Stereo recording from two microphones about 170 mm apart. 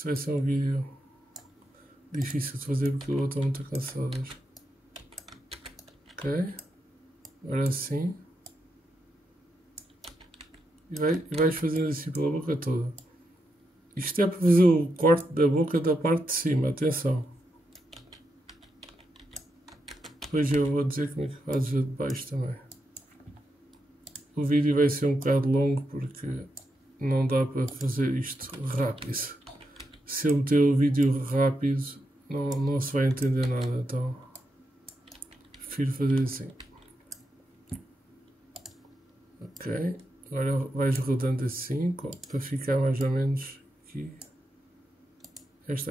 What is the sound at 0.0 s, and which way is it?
Speech, 60° right (ahead or behind).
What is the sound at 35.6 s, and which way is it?
Speech, 60° right (ahead or behind).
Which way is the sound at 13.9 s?
60° right (ahead or behind).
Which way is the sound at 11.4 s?
60° right (ahead or behind).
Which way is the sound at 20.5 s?
55° right (ahead or behind).